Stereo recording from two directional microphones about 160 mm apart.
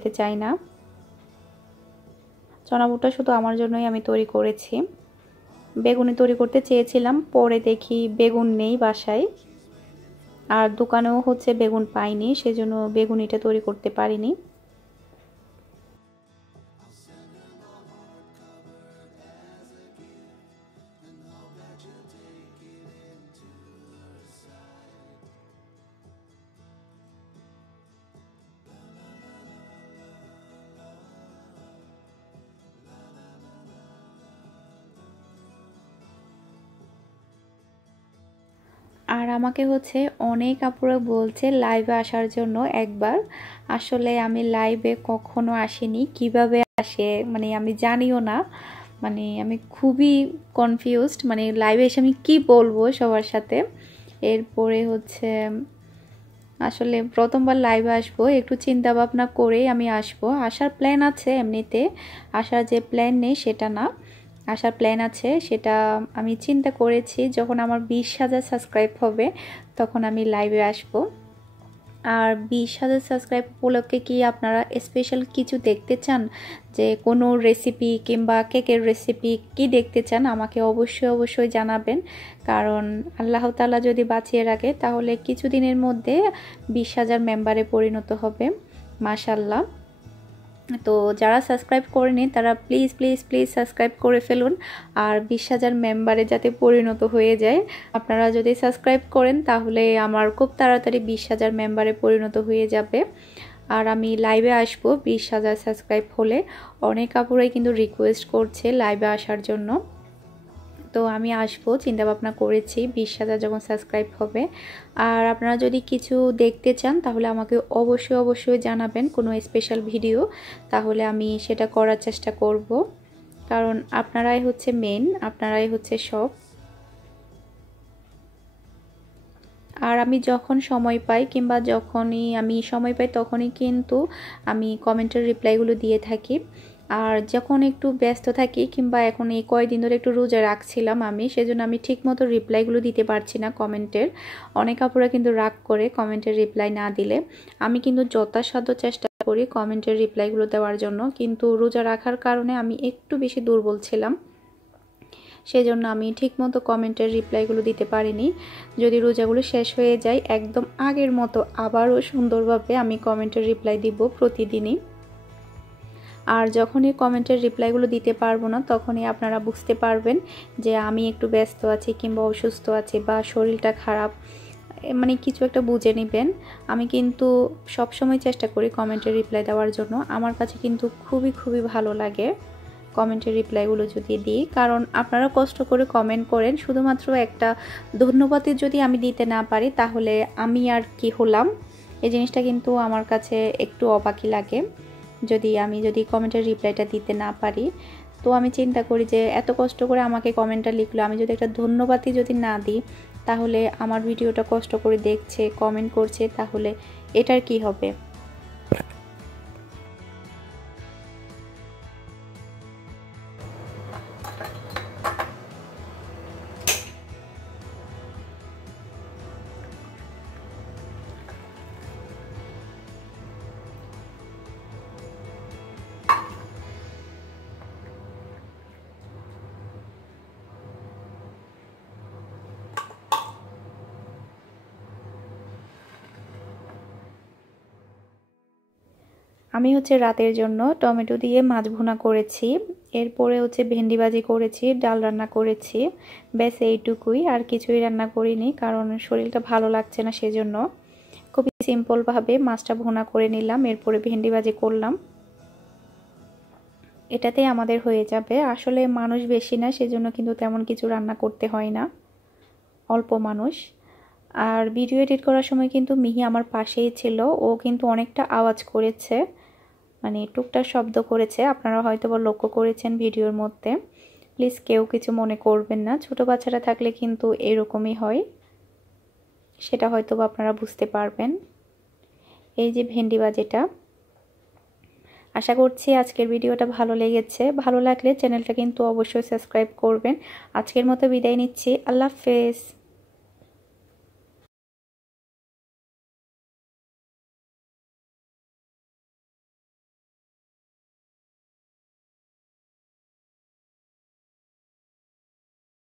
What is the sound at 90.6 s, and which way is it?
Speech, centre (ahead or behind).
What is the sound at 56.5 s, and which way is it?
Speech, 5° right (ahead or behind).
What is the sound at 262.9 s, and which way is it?
Speech, 10° right (ahead or behind).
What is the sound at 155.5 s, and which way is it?
A woman's voice, centre (ahead or behind).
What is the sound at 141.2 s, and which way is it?
A woman's voice, 5° right (ahead or behind).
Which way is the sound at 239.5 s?
5° right (ahead or behind).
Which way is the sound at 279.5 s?
10° right (ahead or behind).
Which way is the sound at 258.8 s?
10° right (ahead or behind).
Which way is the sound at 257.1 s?
10° right (ahead or behind).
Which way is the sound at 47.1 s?
10° right (ahead or behind).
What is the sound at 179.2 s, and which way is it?
A woman's voice, centre (ahead or behind).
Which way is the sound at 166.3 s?
5° right (ahead or behind).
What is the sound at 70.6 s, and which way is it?
Speech, 5° right (ahead or behind).